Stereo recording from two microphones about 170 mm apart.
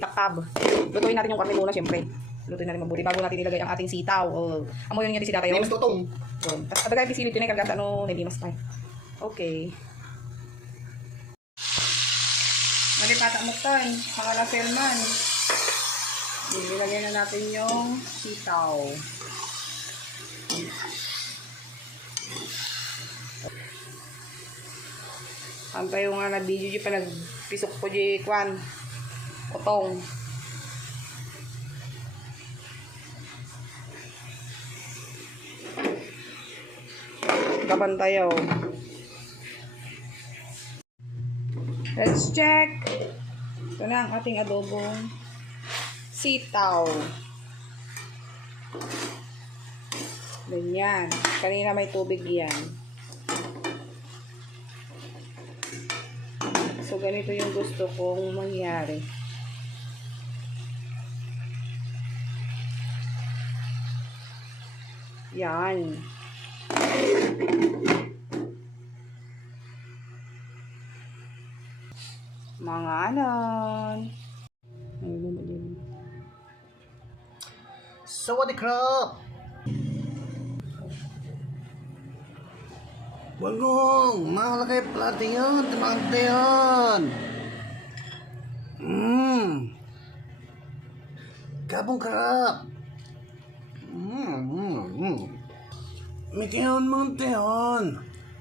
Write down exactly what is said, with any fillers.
Taktab. Lutuin natin yung karne muna, syempre. Lutuin natin mabuti bago natin ilagay ang ating sitaw. Oh. Amoy yun natin si tatay. Hindi mas tutong. Tapos abagay pisilip yun ay kargasa no, hindi mas tayo. Okay. Malipata mo tayo. Makala Selman. Ilagay na natin yung sitaw. Antay yung nga nag-video dyan pa nagpisok ko dyan kwan. Utong. Kabantay o. Let's check. Ito na ang ating adobong sitaw. Ganyan. Kanina may tubig yan. So, ganito yung gusto kong mangyari. Yan. Mga anon. Sawadee krap! Bagong! Malaki plato yun! Timangte yun! Mmm! Kabong krap! Mmm! Mmm! Mmm! Mikiyon mong teyon!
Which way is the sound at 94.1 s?
20° right (ahead or behind).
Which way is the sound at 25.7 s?
5° left (ahead or behind).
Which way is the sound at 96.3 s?
30° right (ahead or behind).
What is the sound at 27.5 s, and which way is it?
Speech, 5° right (ahead or behind).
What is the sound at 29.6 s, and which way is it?
Speech, centre (ahead or behind).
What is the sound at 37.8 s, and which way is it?
Speech, 5° right (ahead or behind).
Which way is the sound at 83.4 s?
40° right (ahead or behind).